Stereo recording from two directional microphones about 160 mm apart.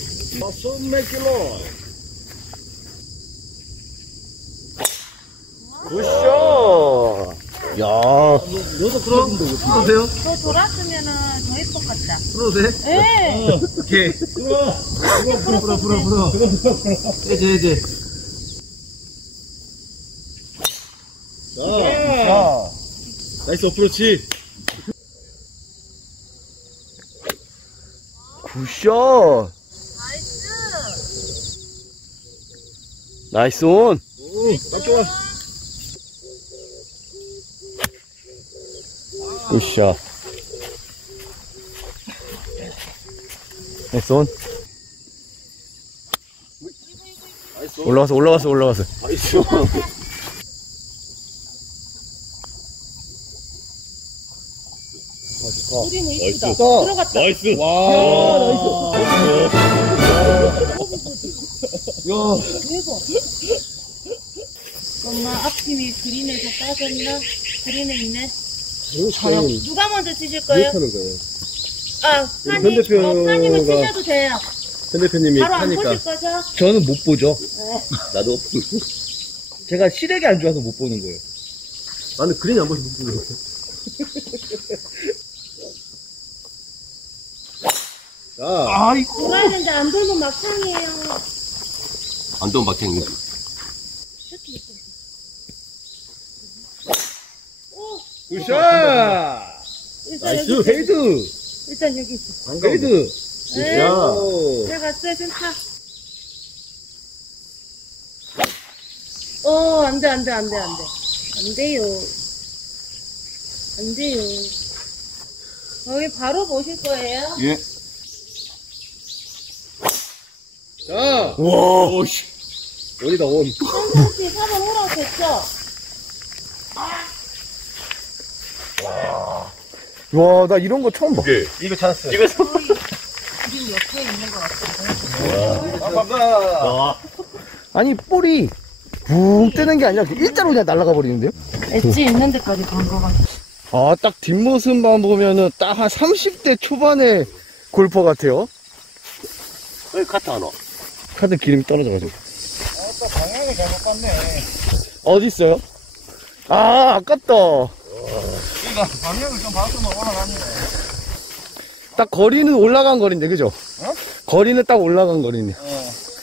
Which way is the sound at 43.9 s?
10° right (ahead or behind).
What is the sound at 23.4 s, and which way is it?
Cricket, 65° right (ahead or behind).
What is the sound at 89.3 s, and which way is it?
Speech, 20° left (ahead or behind).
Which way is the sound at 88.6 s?
Centre (ahead or behind).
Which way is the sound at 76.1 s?
5° left (ahead or behind).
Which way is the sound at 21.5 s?
60° right (ahead or behind).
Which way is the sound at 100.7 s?
15° right (ahead or behind).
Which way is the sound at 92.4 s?
25° right (ahead or behind).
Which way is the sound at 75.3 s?
5° left (ahead or behind).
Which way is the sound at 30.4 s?
25° right (ahead or behind).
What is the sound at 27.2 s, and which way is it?
Cricket, 15° right (ahead or behind).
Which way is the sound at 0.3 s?
50° right (ahead or behind).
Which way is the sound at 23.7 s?
70° right (ahead or behind).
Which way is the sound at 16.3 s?
50° right (ahead or behind).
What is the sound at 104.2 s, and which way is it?
Speech, 15° right (ahead or behind).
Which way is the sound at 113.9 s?
10° right (ahead or behind).